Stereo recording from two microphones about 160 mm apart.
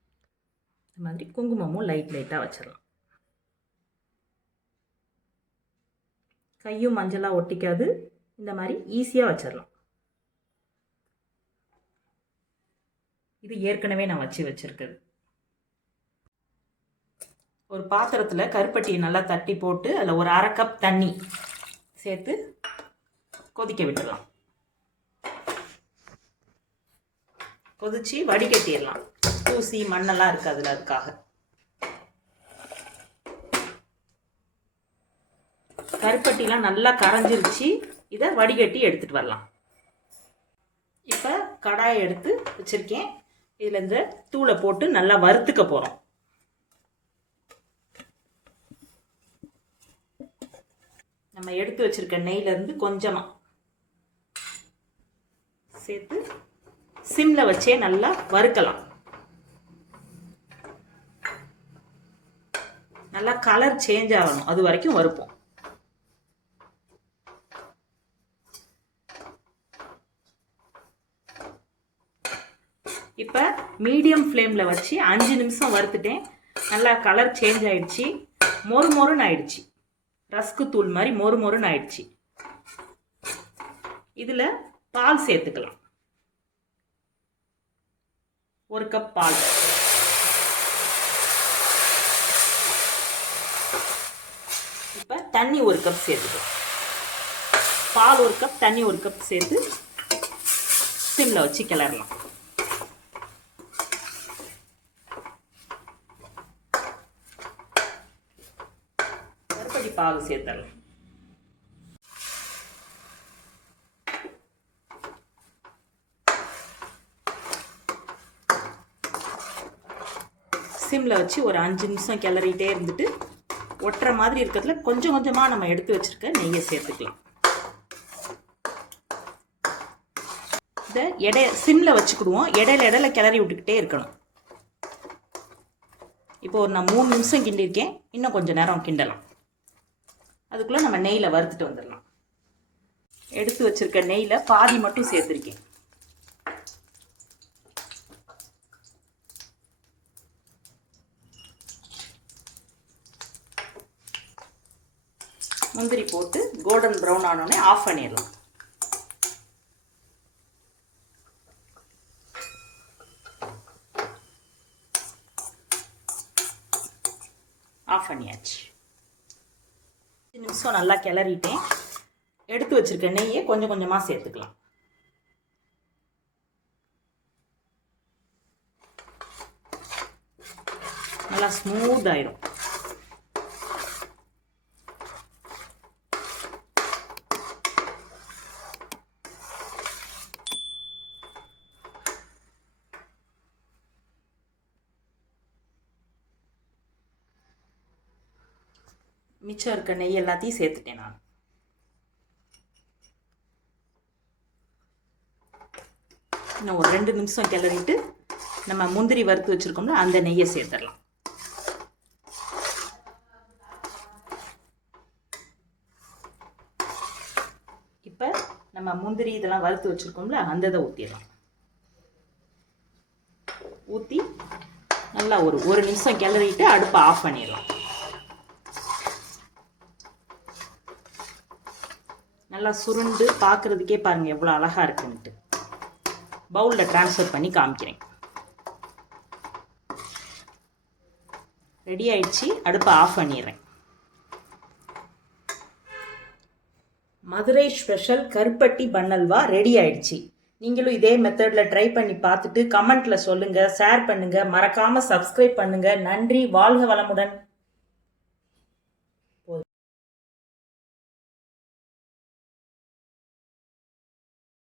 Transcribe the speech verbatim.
இந்த மாதிரி குங்குமமும் லைட் லைட்டாக வச்சிடலாம். கையும் மஞ்சளாக ஒட்டிக்காது, இந்த மாதிரி ஈஸியாக வச்சிடலாம். இது ஏற்கனவே நான் வச்சு வச்சுருக்குது. ஒரு பாத்திரத்தில் கருப்பட்டியை நல்லா தட்டி போட்டு அதில் ஒரு அரை கப் தண்ணி சேர்த்து கொதிக்க விட்டுடலாம். கொதிச்சு வடிகட்டிடலாம். தூசி மண்ணெல்லாம் இருக்குது அதில், அதுக்காக. கருப்பட்டிலாம் நல்லா கரைஞ்சிருச்சு. இதை வடிகட்டி எடுத்துகிட்டு வரலாம். இப்போ கடாயை எடுத்து வச்சுருக்கேன். இதில் இந்த தூளை போட்டு நல்லா வறுத்துக்க போகிறோம். நம்ம எடுத்து வச்சுருக்க நெய்லேருந்து கொஞ்சமாக சேர்த்து சிம்மில் வச்சே நல்லா வறுக்கலாம். நல்லா கலர் சேஞ்ச் ஆகணும், அது வரைக்கும் வறுப்போம். இப்போ மீடியம் ஃப்ளேமில் வச்சு அஞ்சு நிமிஷம் வறுத்துட்டேன். நல்லா கலர் சேஞ்ச் ஆயிடுச்சு, மொறு மொறுன்னு ஆயிடுச்சு. ரஸ்கு தூள் மாதிரி மொறு மொறுன்னு ஆயிடுச்சு. இதில் பால் சேர்த்துக்கலாம். ஒரு கப் பால். இப்போ தண்ணி ஒரு கப் சேர்த்துக்கலாம். பால் ஒரு கப், தண்ணி ஒரு கப் சேர்த்து சிம்மில் வச்சு கிளறலாம். பாகு சேர்த்தலாம். சிம்ல வச்சு ஒரு அஞ்சு நிமிஷம் கிளறிட்டே இருந்துட்டு ஒட்டுற மாதிரி இருக்கிறதுல கொஞ்சம் கொஞ்சமா நம்ம எடுத்து வச்சிருக்க நெய்யை சேர்த்துக்கலாம். இதை எடை சிம்ல வச்சுக்கிடுவோம். இடையில இடையில கிளறி விட்டுக்கிட்டே இருக்கணும். இப்போ நான் மூணு நிமிஷம் கிண்டிருக்கேன். இன்னும் கொஞ்சம் நேரம் கிண்டலாம். அதுக்குள்ளே நம்ம நெய்யில் வறுத்துட்டு வந்துடலாம். எடுத்து வச்சிருக்க நெய்யில் பாதி மட்டும் சேர்த்துருக்கேன். முந்திரி போட்டு கோல்டன் ப்ரௌன் ஆனோடனே ஆஃப் பண்ணிடலாம். ஆஃப் பண்ணியாச்சு. அஞ்சு நிமிஷம் நல்லா கிளறிட்டேன். எடுத்து வச்சிருக்க நெய்யை கொஞ்சம் கொஞ்சமாக சேர்த்துக்கலாம். நல்லா ஸ்மூத் ஆயிடும். மிச்சம் இருக்க நெய் எல்லாத்தையும் சேர்த்துட்டேன் நான். இன்னும் ஒரு ரெண்டு நிமிஷம் கிளறிட்டு நம்ம முந்திரி வறுத்து வச்சிருக்கோம்ல அந்த நெய்யை சேர்த்துடலாம். இப்போ நம்ம முந்திரி இதெல்லாம் வறுத்து வச்சிருக்கோம்ல அந்த இதை ஊற்றிடலாம். ஊற்றி நல்லா ஒரு ஒரு நிமிஷம் கிளறிட்டு அடுப்பை ஆஃப் பண்ணிடலாம். நல்லா சுருண்டு பார்க்குறதுக்கே பாருங்கள் எவ்வளோ அழகாக இருக்குன்ட்டு. பவுலில் ட்ரான்ஸ்ஃபர் பண்ணி காமிக்கிறேன். ரெடி ஆயிடுச்சு. அடுப்பை ஆஃப் பண்ணிடுறேன். மதுரை ஸ்பெஷல் கருப்பட்டி பன்னல்வா ரெடி ஆயிடுச்சு. நீங்களும் இதே மெத்தடில் ட்ரை பண்ணி பார்த்துட்டு கமெண்ட்டில் சொல்லுங்கள், ஷேர் பண்ணுங்கள், மறக்காமல் சப்ஸ்கிரைப் பண்ணுங்கள். நன்றி. வாழ்க வளமுடன்.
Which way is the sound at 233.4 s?
35° right (ahead or behind).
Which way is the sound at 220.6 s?
40° right (ahead or behind).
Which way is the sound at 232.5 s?
35° right (ahead or behind).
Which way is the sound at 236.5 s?
40° right (ahead or behind).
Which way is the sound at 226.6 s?
40° right (ahead or behind).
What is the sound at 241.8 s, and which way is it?
Speech, 40° right (ahead or behind).